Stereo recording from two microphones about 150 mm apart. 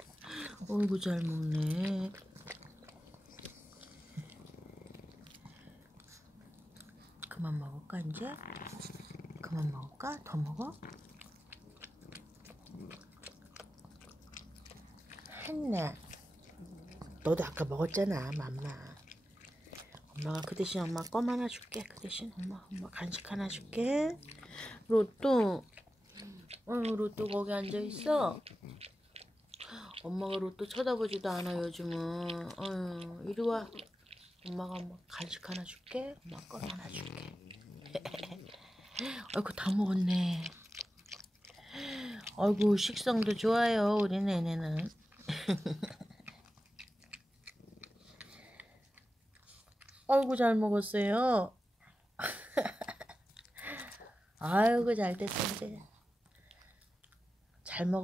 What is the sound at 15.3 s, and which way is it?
Speech, 15° right (ahead or behind).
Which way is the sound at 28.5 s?
40° right (ahead or behind).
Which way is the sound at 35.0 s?
5° right (ahead or behind).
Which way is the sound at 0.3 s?
5° right (ahead or behind).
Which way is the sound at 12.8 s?
10° right (ahead or behind).